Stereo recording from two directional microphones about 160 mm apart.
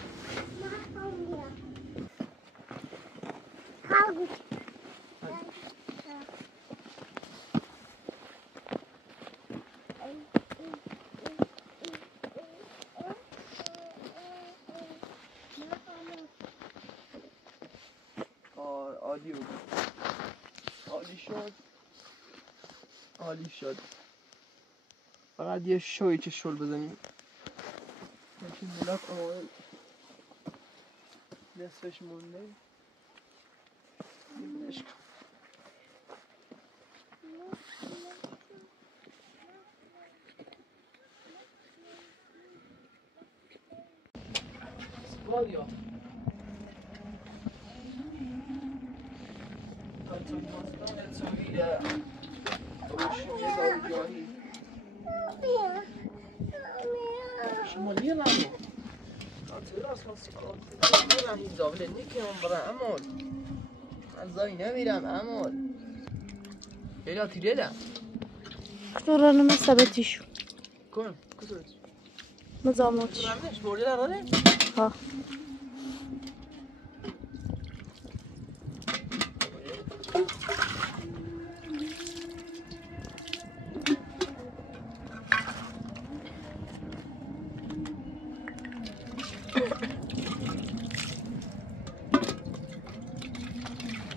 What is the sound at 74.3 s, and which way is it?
Speech, 15° right (ahead or behind).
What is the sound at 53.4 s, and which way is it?
Speech, 35° right (ahead or behind).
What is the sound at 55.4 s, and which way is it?
Baby cry, 35° right (ahead or behind).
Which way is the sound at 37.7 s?
25° right (ahead or behind).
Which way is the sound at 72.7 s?
5° right (ahead or behind).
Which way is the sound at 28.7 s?
20° right (ahead or behind).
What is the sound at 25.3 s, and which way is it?
Speech, centre (ahead or behind).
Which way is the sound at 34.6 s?
Centre (ahead or behind).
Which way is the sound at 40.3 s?
90° right.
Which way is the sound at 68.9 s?
10° right (ahead or behind).